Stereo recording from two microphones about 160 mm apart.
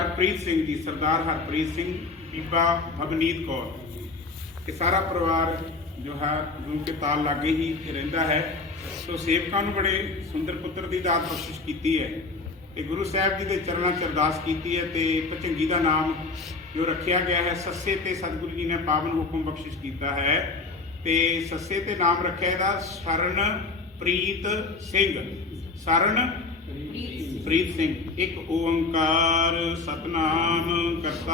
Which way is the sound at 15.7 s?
40° right (ahead or behind).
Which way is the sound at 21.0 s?
45° right (ahead or behind).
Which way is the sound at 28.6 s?
50° right (ahead or behind).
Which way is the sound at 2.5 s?
45° right (ahead or behind).